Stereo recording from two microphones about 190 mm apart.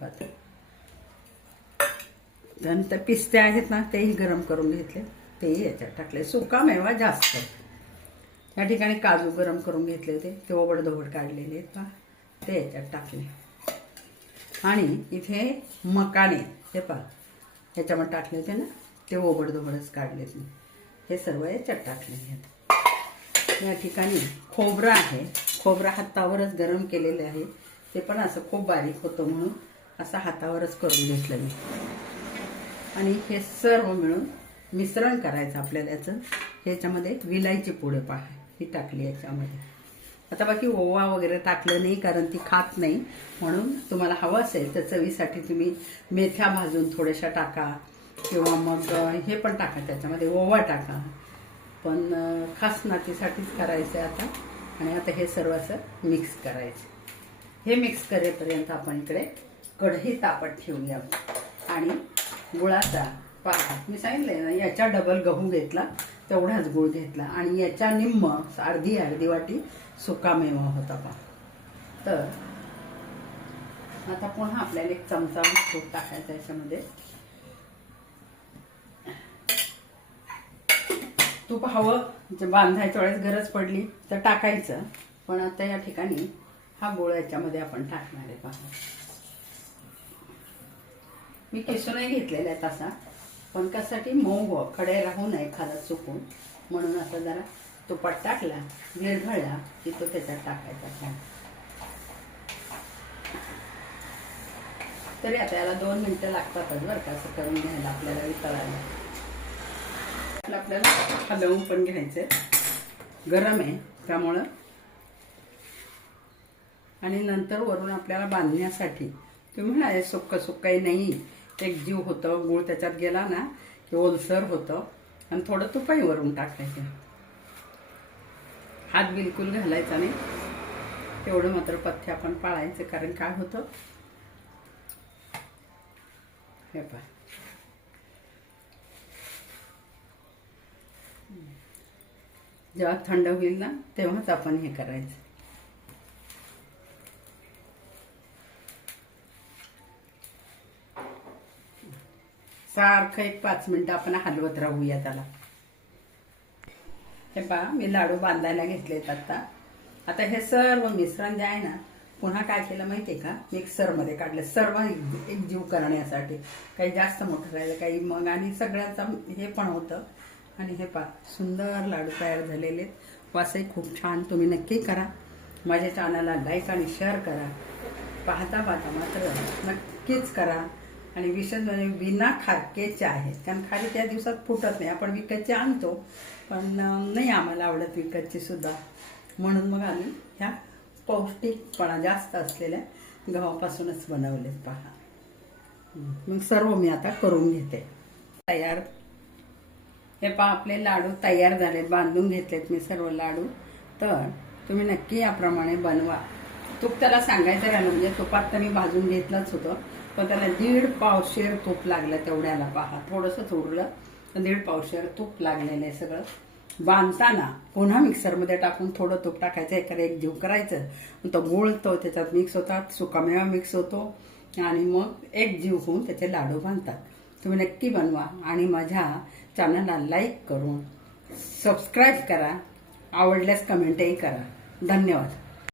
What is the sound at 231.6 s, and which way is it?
A woman's voice, 50° left (ahead or behind).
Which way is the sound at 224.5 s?
50° left (ahead or behind).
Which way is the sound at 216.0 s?
35° left (ahead or behind).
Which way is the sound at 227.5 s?
50° left (ahead or behind).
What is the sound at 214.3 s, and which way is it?
A woman's voice, 50° left (ahead or behind).